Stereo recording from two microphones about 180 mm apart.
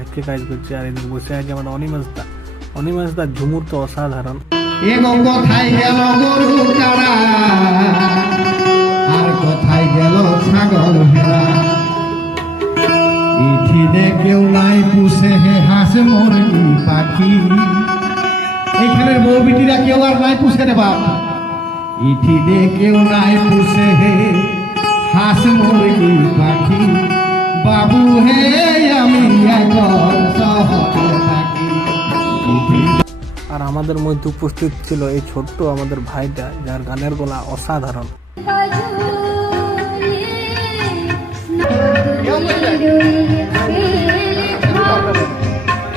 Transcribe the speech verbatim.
আজকে কাজ করছে। আর এদিকে বসে আছে আমাদের অনিমাসদা। অনিমাসদার ঝুমুর তো অসাধারণ। কোথায় গেল গরু কাড়া আর কোথায় গেল ছাগল ভেড়া, ইঠিতে কেউ নাই পুষে হে হাঁস মুরগি পাখি। এইখানের বউ বিটিরা কেউ আর নাই পুষে রে বাপ, ইঠিতে কেউ নাই পুষে হে হাঁস মুরগি পাখি। বাবু হে আমি এখন শহরে থাকি। আর আমাদের মধ্যে উপস্থিত ছিল এই ছোট্ট আমাদের ভাইটা, যার গানের গলা অসাধারণ।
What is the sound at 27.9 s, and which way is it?
Music, centre (ahead or behind).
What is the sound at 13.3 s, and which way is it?
Music, 25° left (ahead or behind).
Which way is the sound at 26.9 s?
50° right (ahead or behind).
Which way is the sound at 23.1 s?
Centre (ahead or behind).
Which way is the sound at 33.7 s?
15° right (ahead or behind).